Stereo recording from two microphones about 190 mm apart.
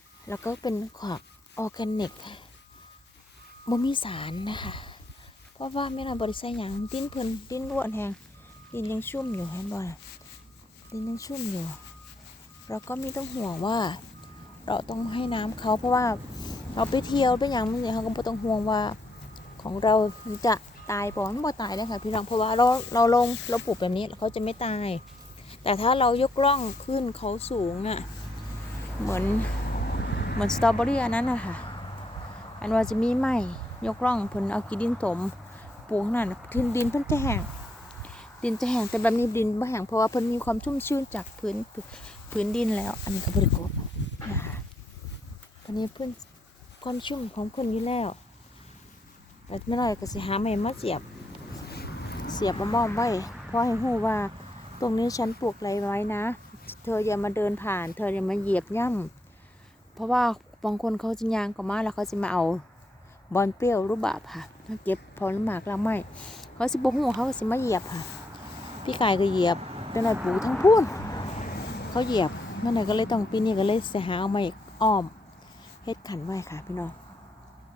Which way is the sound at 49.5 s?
25° left (ahead or behind).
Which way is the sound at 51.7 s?
55° left (ahead or behind).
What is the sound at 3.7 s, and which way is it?
Speech, 20° left (ahead or behind).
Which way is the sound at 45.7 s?
20° left (ahead or behind).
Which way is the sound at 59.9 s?
Centre (ahead or behind).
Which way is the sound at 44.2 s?
10° left (ahead or behind).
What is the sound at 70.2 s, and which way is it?
Speech, 5° right (ahead or behind).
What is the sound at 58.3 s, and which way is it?
Speech, 10° left (ahead or behind).